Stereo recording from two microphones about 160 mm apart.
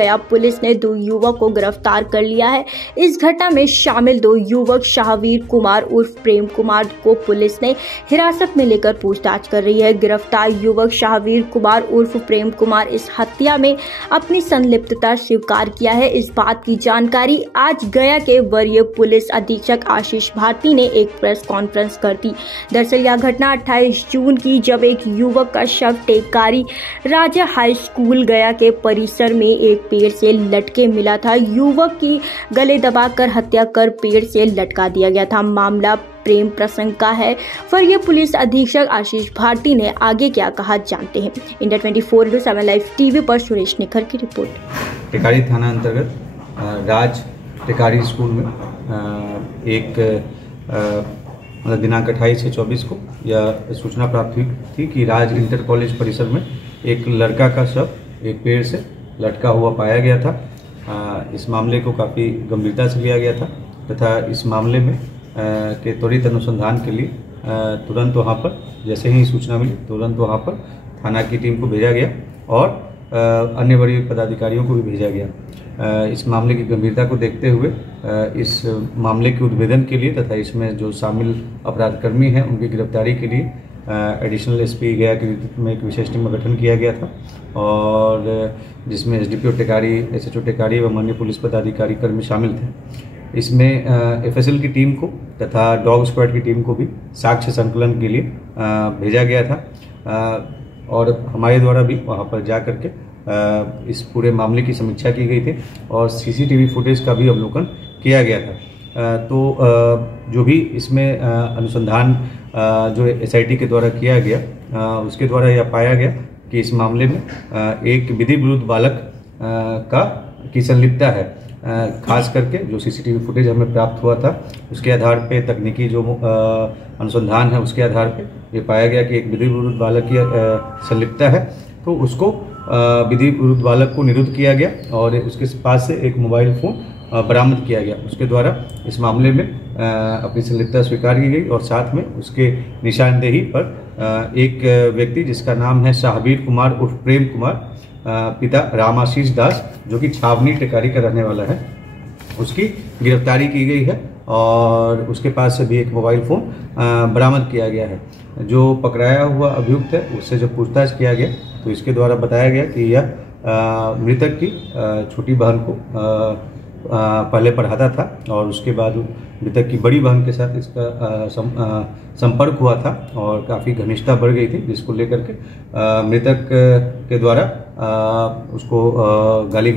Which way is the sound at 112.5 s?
Centre (ahead or behind).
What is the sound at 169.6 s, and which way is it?
Speech, 5° right (ahead or behind).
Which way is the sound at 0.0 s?
20° right (ahead or behind).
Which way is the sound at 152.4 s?
10° right (ahead or behind).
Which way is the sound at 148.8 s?
10° right (ahead or behind).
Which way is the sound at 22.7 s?
20° right (ahead or behind).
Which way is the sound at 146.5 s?
10° right (ahead or behind).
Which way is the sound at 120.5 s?
5° right (ahead or behind).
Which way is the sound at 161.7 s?
Centre (ahead or behind).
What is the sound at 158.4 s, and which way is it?
Speech, 10° right (ahead or behind).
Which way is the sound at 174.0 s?
10° right (ahead or behind).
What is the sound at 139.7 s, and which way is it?
A man's voice, 10° right (ahead or behind).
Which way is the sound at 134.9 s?
Centre (ahead or behind).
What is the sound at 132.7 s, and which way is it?
Speech, 5° right (ahead or behind).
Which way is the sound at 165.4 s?
10° right (ahead or behind).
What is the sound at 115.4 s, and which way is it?
Speech, centre (ahead or behind).